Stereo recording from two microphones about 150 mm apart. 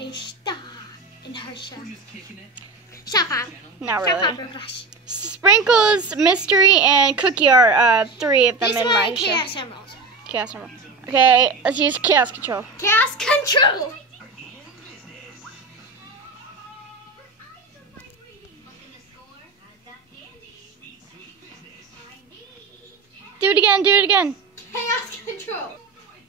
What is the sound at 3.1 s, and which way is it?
A child's voice, 25° left (ahead or behind).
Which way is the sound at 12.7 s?
15° left (ahead or behind).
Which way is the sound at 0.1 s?
90° left.